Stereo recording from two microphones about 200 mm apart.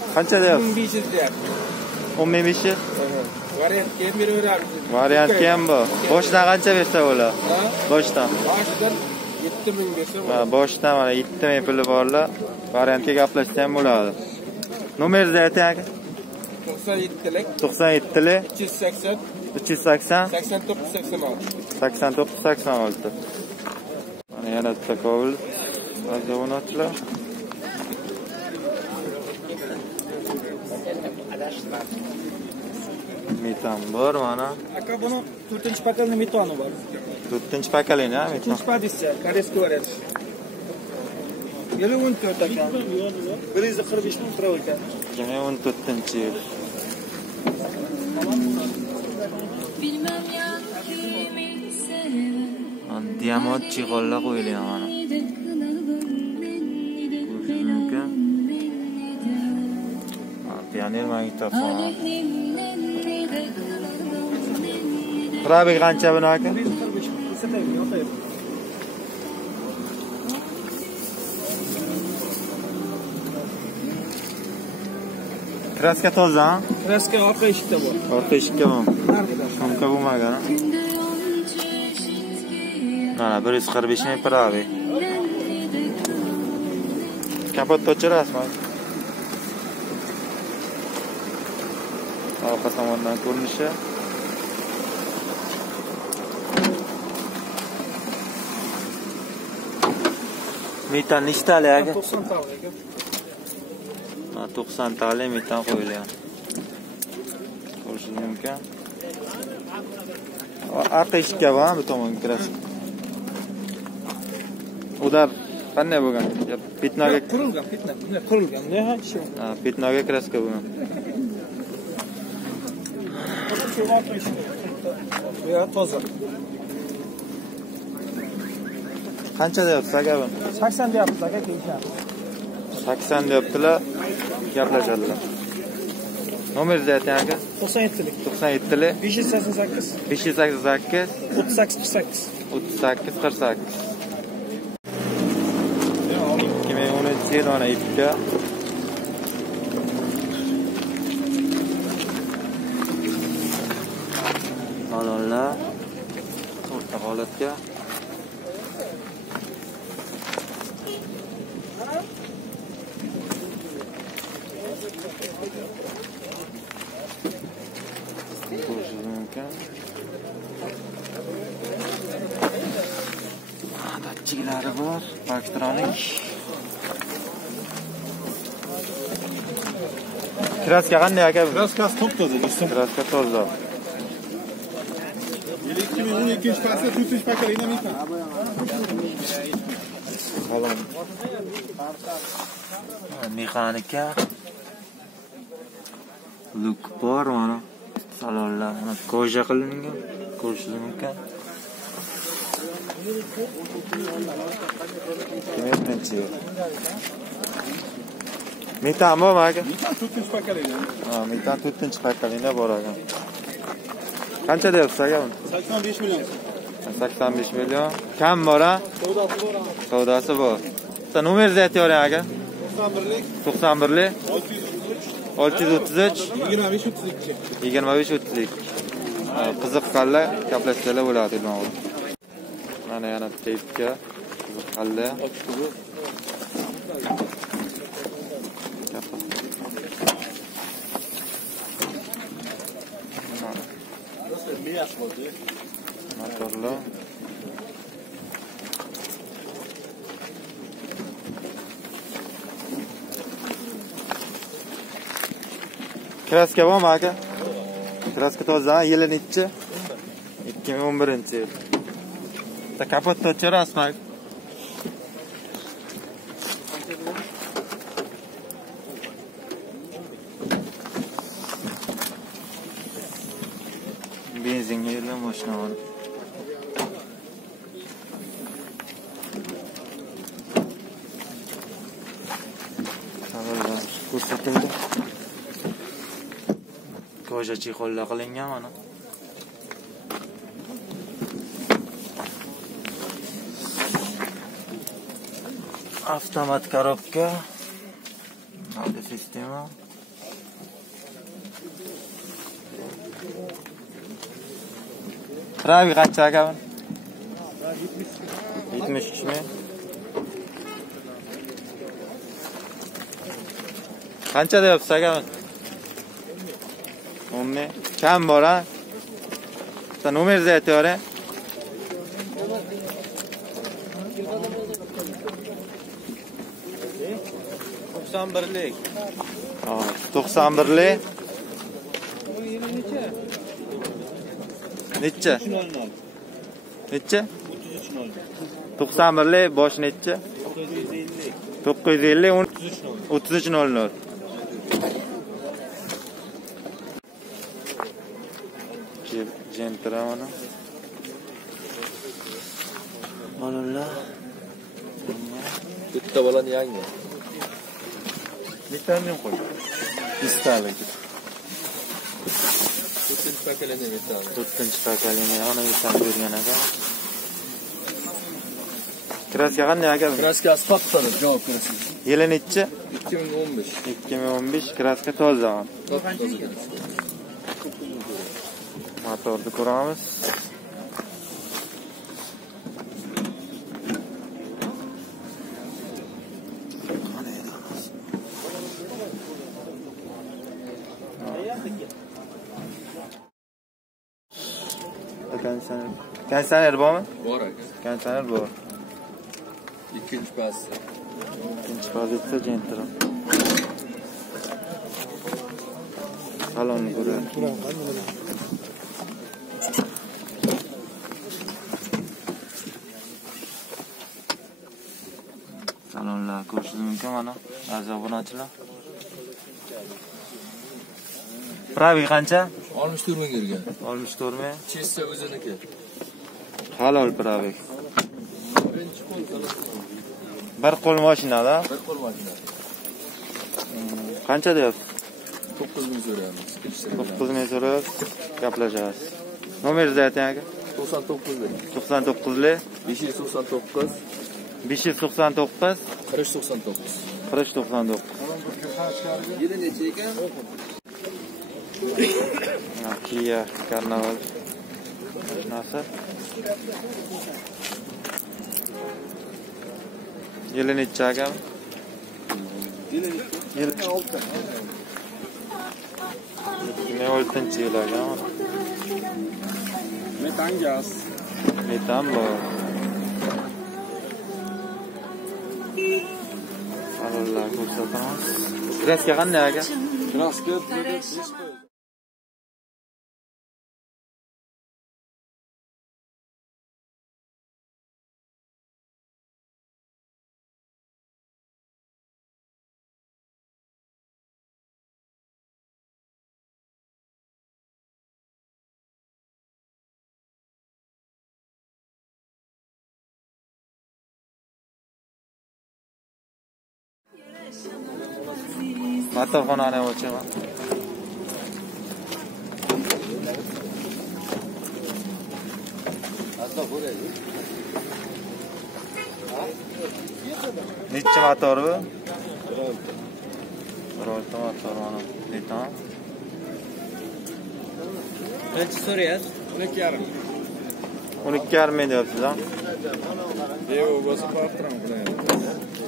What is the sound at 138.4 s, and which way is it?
Speech, 5° left (ahead or behind).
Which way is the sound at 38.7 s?
45° left (ahead or behind).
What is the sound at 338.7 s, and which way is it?
A man's voice, 10° left (ahead or behind).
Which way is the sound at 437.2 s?
5° left (ahead or behind).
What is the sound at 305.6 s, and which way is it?
Speech, 10° left (ahead or behind).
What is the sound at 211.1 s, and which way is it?
Speech, 15° left (ahead or behind).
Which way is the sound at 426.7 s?
10° left (ahead or behind).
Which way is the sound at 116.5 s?
5° left (ahead or behind).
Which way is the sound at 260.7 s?
10° left (ahead or behind).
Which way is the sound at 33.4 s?
5° left (ahead or behind).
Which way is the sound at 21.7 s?
10° left (ahead or behind).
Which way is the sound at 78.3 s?
10° left (ahead or behind).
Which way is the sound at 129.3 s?
15° left (ahead or behind).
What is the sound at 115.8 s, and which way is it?
Speech, 5° left (ahead or behind).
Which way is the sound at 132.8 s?
Centre (ahead or behind).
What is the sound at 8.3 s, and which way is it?
Speech, 25° left (ahead or behind).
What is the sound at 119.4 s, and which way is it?
Speech, 5° left (ahead or behind).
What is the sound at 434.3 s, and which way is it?
Speech, 10° left (ahead or behind).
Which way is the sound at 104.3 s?
5° left (ahead or behind).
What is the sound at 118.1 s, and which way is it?
Speech, 55° left (ahead or behind).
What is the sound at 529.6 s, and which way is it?
Speech, 45° right (ahead or behind).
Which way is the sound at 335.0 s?
Centre (ahead or behind).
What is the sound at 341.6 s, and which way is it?
Speech, 10° left (ahead or behind).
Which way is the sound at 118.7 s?
35° left (ahead or behind).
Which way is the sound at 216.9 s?
5° left (ahead or behind).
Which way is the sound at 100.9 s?
10° left (ahead or behind).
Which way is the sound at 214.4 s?
10° left (ahead or behind).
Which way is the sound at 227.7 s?
5° left (ahead or behind).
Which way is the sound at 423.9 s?
10° left (ahead or behind).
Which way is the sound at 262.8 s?
10° left (ahead or behind).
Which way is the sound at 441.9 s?
5° left (ahead or behind).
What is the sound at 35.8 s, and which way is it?
Speech, 35° right (ahead or behind).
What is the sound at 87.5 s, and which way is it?
A man's voice, 5° left (ahead or behind).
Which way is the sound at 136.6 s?
5° left (ahead or behind).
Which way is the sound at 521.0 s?
Centre (ahead or behind).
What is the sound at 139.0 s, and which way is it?
Speech, 50° right (ahead or behind).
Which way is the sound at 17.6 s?
10° left (ahead or behind).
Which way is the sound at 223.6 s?
5° left (ahead or behind).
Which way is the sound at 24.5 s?
10° left (ahead or behind).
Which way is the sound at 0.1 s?
15° left (ahead or behind).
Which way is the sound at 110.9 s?
10° left (ahead or behind).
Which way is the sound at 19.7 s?
10° left (ahead or behind).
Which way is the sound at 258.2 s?
15° left (ahead or behind).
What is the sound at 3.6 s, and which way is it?
Speech, 35° right (ahead or behind).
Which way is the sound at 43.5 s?
50° left (ahead or behind).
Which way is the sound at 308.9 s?
10° left (ahead or behind).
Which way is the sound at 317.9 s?
Centre (ahead or behind).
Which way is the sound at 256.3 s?
5° left (ahead or behind).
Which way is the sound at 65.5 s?
5° left (ahead or behind).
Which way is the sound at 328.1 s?
Centre (ahead or behind).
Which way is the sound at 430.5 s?
5° left (ahead or behind).